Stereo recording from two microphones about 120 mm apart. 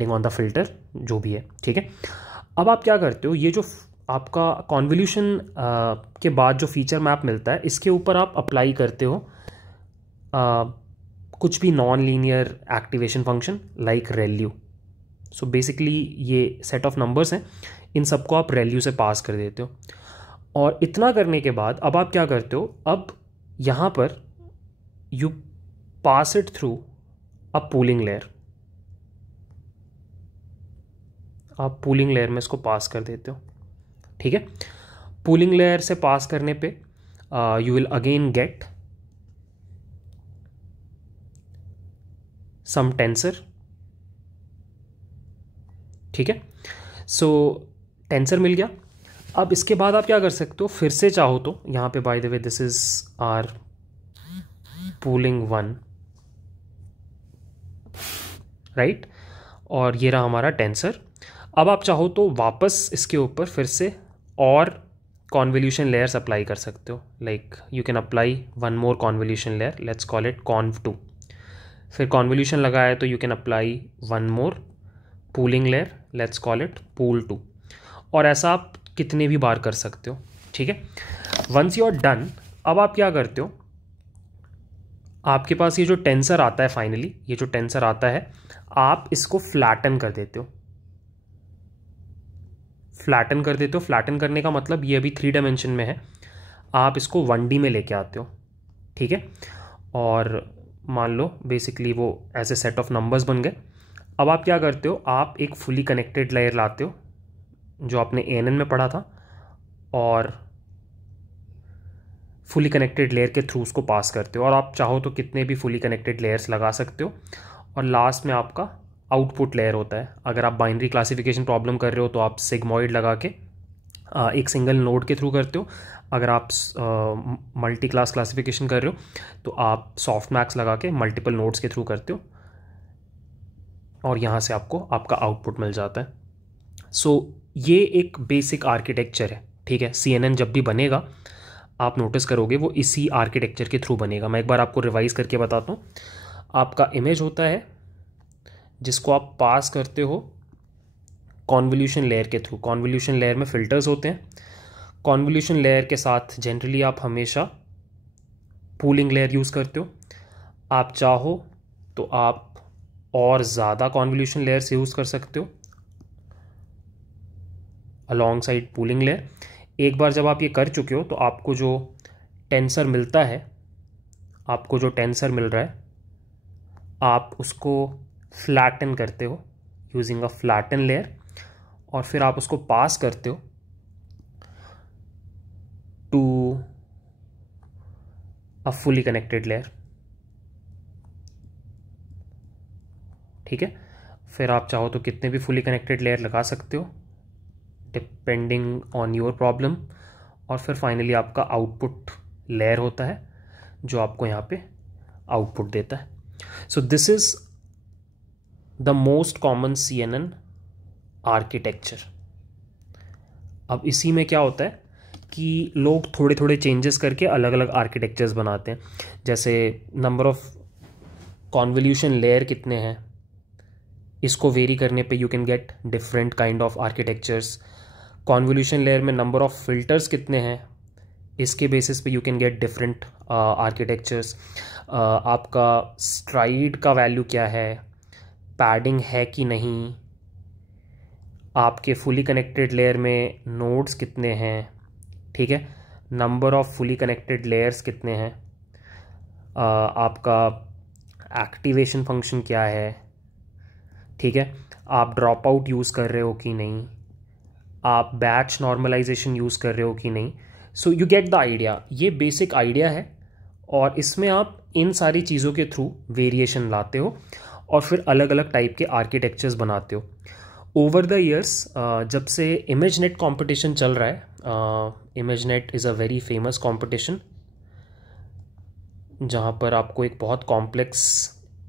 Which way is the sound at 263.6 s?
20° right (ahead or behind).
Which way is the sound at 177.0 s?
25° right (ahead or behind).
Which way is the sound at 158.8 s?
30° right (ahead or behind).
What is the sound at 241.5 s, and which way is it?
Speech, 30° right (ahead or behind).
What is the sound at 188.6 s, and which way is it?
Speech, 20° right (ahead or behind).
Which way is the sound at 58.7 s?
10° right (ahead or behind).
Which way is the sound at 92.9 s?
20° right (ahead or behind).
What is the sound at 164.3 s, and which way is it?
Speech, 30° right (ahead or behind).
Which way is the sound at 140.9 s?
5° right (ahead or behind).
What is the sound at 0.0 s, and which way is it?
Speech, 25° right (ahead or behind).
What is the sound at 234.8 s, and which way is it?
Speech, 30° right (ahead or behind).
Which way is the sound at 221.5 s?
40° right (ahead or behind).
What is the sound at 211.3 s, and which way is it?
Speech, 30° right (ahead or behind).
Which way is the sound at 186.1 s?
20° right (ahead or behind).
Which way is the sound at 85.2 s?
15° right (ahead or behind).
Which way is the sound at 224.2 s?
30° right (ahead or behind).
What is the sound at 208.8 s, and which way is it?
Speech, 30° right (ahead or behind).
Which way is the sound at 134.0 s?
15° right (ahead or behind).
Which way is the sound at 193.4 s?
20° right (ahead or behind).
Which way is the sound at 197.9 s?
20° right (ahead or behind).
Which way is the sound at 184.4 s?
30° right (ahead or behind).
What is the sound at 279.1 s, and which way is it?
Speech, 35° right (ahead or behind).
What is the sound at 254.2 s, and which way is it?
Speech, 25° right (ahead or behind).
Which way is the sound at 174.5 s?
25° right (ahead or behind).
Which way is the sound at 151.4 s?
30° right (ahead or behind).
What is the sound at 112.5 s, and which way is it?
Speech, 15° right (ahead or behind).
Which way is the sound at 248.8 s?
25° right (ahead or behind).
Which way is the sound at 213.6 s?
30° right (ahead or behind).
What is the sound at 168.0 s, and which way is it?
Speech, 30° right (ahead or behind).